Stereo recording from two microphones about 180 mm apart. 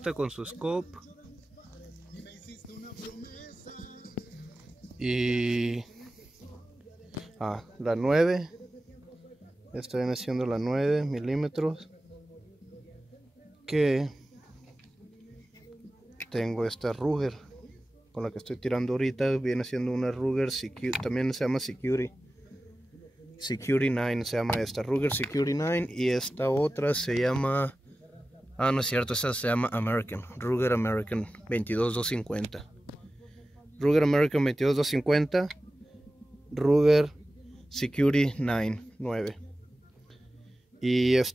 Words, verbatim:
con su scope. Y ah, la nueve. Esta viene siendo la nueve milímetros. Que tengo esta Ruger con la que estoy tirando ahorita. Viene siendo una Ruger Security, también se llama Security Security nueve, se llama esta Ruger Security nueve. Y esta otra se llama, ah no es cierto, esa se llama American, Ruger American veintidós doscientos cincuenta. Ruger American veintidós doscientos cincuenta, Ruger Security nueve. Y esta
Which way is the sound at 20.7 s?
Centre (ahead or behind).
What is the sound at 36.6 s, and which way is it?
Speech, centre (ahead or behind).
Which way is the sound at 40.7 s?
Centre (ahead or behind).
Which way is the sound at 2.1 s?
60° left (ahead or behind).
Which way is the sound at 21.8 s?
15° left (ahead or behind).